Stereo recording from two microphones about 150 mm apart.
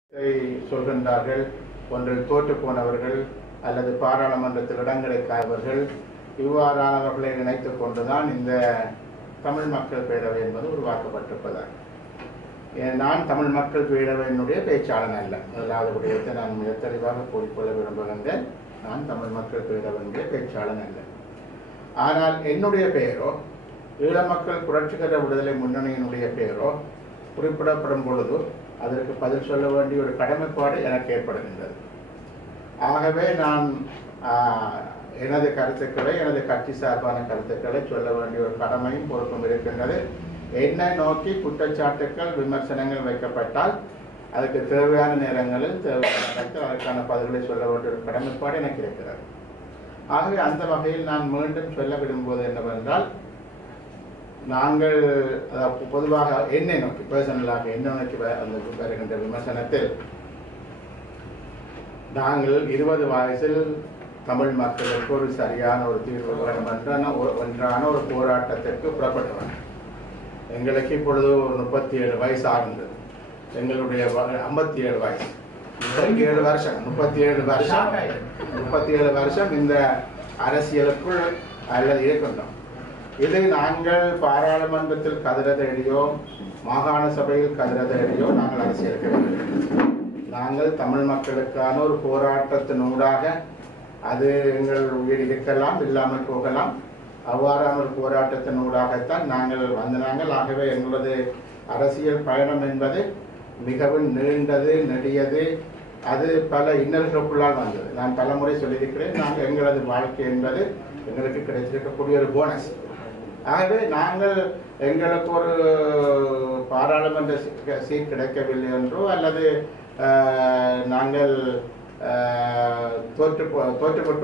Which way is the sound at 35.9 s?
15° left (ahead or behind).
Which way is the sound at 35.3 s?
25° left (ahead or behind).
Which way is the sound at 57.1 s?
15° left (ahead or behind).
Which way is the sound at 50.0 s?
30° left (ahead or behind).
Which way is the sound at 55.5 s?
30° left (ahead or behind).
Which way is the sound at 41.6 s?
20° left (ahead or behind).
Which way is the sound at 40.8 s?
30° left (ahead or behind).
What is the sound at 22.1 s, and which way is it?
A man's voice, 20° left (ahead or behind).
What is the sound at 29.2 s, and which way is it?
A man's voice, 20° left (ahead or behind).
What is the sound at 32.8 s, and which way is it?
A man's voice, 25° left (ahead or behind).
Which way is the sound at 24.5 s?
20° left (ahead or behind).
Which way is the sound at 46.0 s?
10° left (ahead or behind).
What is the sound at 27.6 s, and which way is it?
A man's voice, 20° left (ahead or behind).